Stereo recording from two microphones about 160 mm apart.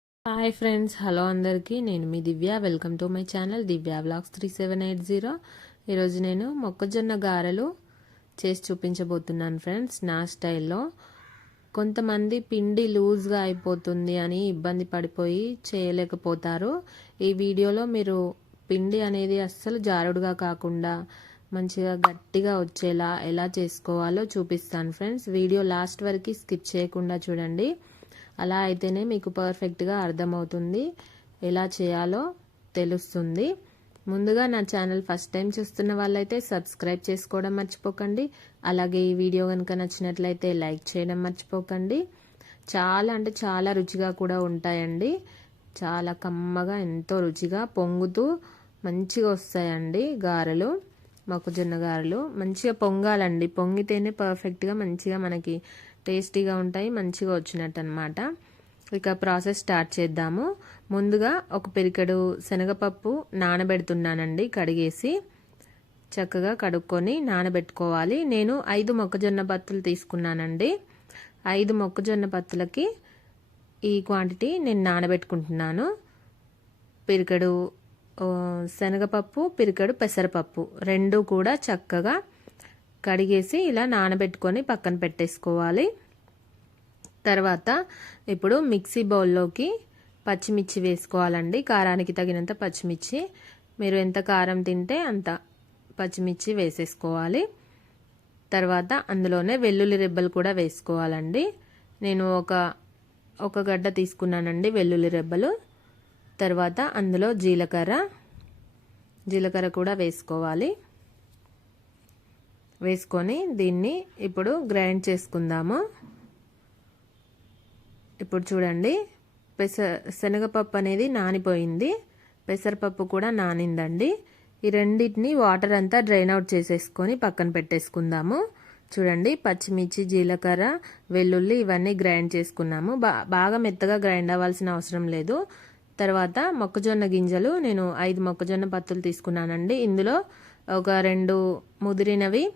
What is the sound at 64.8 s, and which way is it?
A woman's voice, centre (ahead or behind).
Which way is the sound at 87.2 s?
20° left (ahead or behind).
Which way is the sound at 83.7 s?
15° left (ahead or behind).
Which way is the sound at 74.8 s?
15° left (ahead or behind).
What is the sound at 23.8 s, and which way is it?
A woman's voice, 20° left (ahead or behind).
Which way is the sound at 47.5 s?
20° left (ahead or behind).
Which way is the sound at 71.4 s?
20° left (ahead or behind).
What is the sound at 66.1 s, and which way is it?
A woman's voice, 15° left (ahead or behind).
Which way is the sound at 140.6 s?
20° left (ahead or behind).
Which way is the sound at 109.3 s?
20° left (ahead or behind).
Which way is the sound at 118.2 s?
15° left (ahead or behind).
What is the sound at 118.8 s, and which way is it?
A woman's voice, 20° left (ahead or behind).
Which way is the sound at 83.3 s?
Centre (ahead or behind).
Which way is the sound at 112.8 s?
20° left (ahead or behind).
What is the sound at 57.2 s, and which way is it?
A woman's voice, 15° left (ahead or behind).